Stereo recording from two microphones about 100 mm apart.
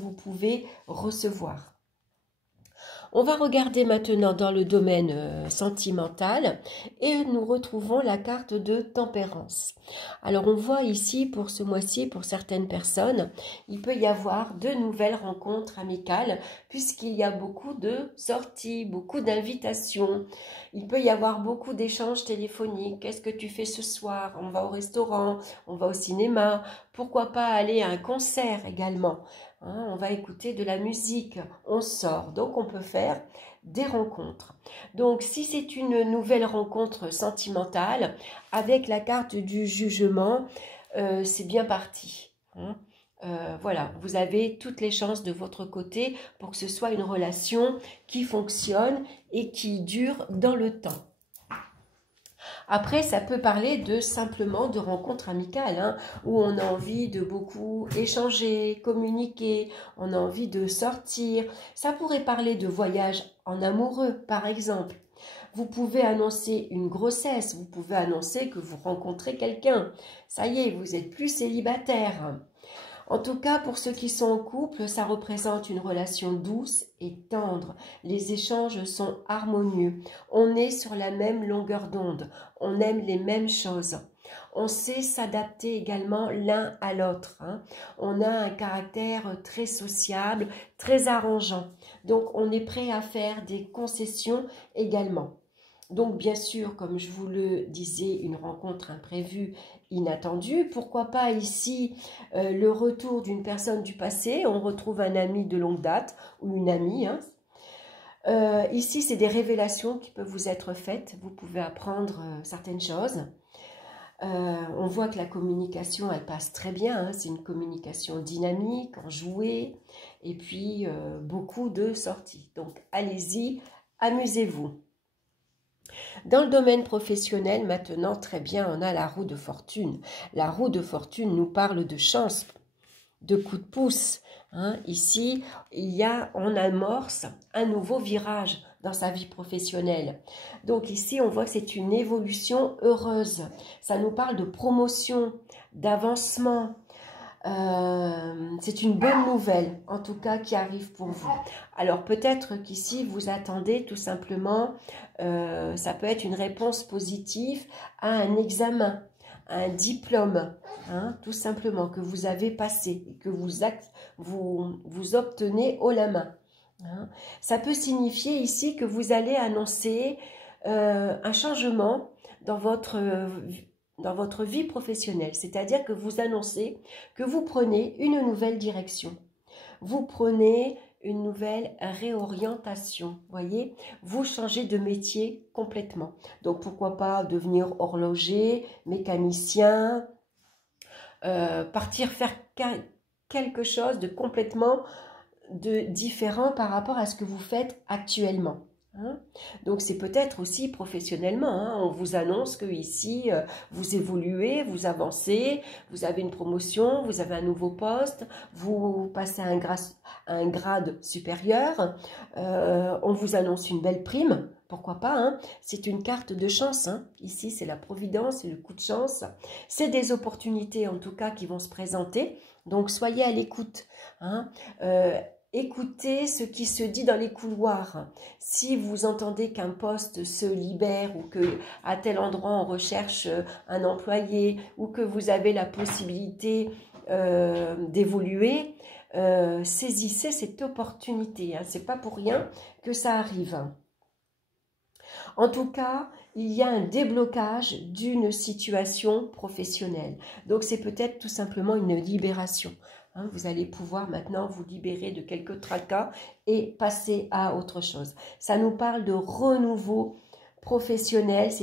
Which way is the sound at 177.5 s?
40° left (ahead or behind).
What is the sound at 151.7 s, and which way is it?
Speech, 20° left (ahead or behind).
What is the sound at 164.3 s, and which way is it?
Speech, 20° left (ahead or behind).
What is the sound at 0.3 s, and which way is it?
A woman's voice, 45° left (ahead or behind).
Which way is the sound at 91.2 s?
40° left (ahead or behind).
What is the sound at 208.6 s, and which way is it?
A woman's voice, 30° left (ahead or behind).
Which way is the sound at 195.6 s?
20° left (ahead or behind).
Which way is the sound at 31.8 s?
45° left (ahead or behind).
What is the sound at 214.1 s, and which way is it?
Speech, 40° left (ahead or behind).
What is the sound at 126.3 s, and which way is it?
Speech, 40° left (ahead or behind).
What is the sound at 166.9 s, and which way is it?
A woman's voice, 35° left (ahead or behind).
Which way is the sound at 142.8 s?
45° left (ahead or behind).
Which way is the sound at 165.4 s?
35° left (ahead or behind).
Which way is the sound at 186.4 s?
35° left (ahead or behind).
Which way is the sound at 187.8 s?
40° left (ahead or behind).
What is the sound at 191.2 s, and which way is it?
Speech, 15° left (ahead or behind).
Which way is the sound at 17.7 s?
15° left (ahead or behind).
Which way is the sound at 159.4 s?
25° left (ahead or behind).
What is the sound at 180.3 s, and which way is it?
Speech, 20° left (ahead or behind).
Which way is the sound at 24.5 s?
35° left (ahead or behind).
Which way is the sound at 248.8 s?
15° left (ahead or behind).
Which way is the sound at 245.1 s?
30° left (ahead or behind).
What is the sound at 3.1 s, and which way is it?
Speech, 55° left (ahead or behind).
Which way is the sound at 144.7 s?
40° left (ahead or behind).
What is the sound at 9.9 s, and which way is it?
Speech, 50° left (ahead or behind).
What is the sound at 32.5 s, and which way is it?
Speech, 30° left (ahead or behind).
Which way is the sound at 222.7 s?
40° left (ahead or behind).